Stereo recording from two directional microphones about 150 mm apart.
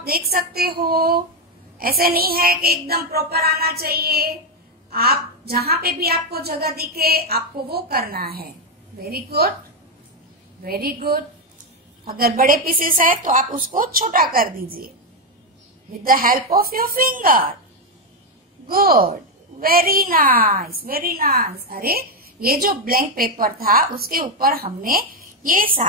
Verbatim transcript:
देख सकते हो। ऐसे नहीं है कि एकदम प्रॉपर आना चाहिए, आप जहां पे भी आपको जगह दिखे आपको वो करना है। Very good, very good. अगर बड़े पीसेस है तो आप उसको छोटा कर दीजिए with the help of your finger. Good, very nice, very nice. अरे ये जो ब्लैंक पेपर था उसके ऊपर हमने ये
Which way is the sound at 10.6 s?
90° right.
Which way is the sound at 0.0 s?
85° right.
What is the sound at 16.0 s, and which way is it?
A woman's voice, 70° right (ahead or behind).